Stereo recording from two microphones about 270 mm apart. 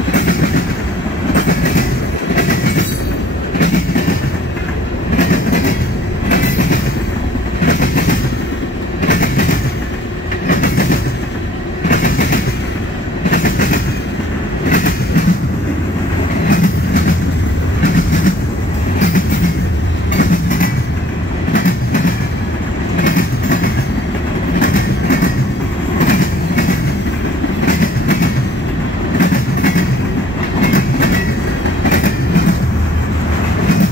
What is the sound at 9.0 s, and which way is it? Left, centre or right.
Train, left.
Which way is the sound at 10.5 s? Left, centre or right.
Left.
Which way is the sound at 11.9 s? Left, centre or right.
Left.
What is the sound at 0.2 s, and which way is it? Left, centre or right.
Train, left.